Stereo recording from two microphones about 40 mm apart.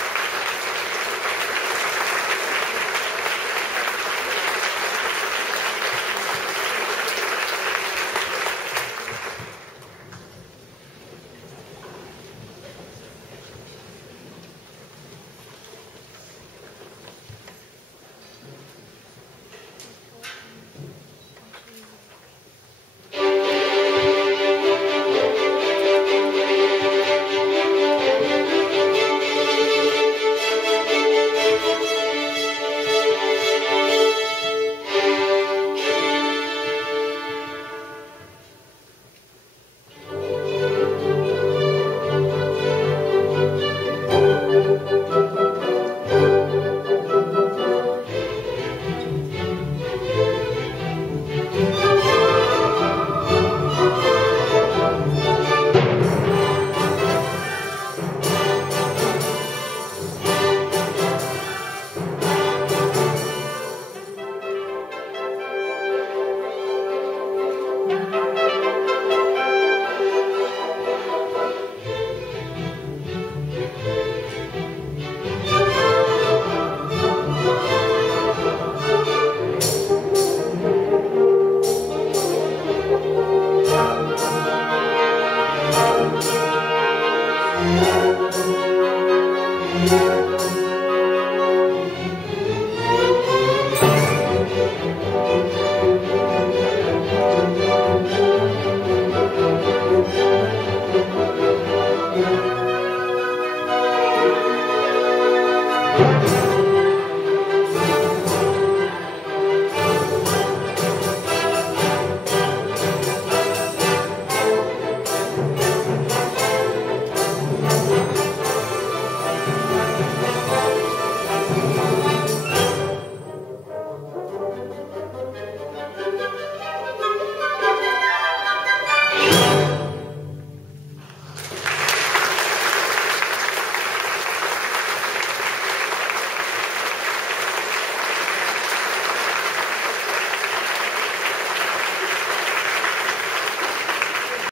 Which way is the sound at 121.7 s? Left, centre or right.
Centre.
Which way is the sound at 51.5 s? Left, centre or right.
Centre.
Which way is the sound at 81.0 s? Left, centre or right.
Centre.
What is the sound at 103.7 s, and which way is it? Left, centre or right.
Music, centre.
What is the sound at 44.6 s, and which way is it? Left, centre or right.
Music, centre.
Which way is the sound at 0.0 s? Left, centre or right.
Right.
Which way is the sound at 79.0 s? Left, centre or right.
Centre.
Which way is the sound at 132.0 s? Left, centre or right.
Right.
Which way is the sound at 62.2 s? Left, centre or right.
Centre.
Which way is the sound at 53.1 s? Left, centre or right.
Centre.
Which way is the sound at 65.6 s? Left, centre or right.
Centre.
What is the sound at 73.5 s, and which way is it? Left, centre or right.
Music, centre.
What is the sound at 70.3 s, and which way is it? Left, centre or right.
Music, centre.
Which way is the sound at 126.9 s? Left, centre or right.
Centre.